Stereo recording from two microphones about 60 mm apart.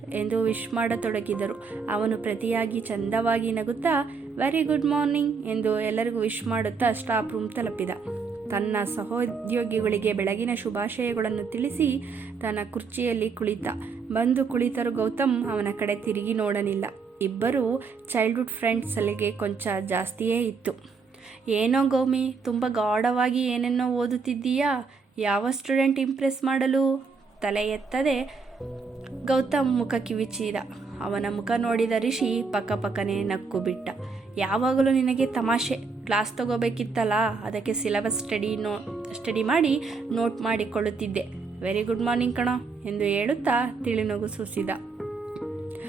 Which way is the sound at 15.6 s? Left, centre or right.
Right.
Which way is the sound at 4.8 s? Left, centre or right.
Centre.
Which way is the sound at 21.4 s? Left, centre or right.
Centre.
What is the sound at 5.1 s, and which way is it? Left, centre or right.
A woman's voice, right.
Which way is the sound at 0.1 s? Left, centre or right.
Right.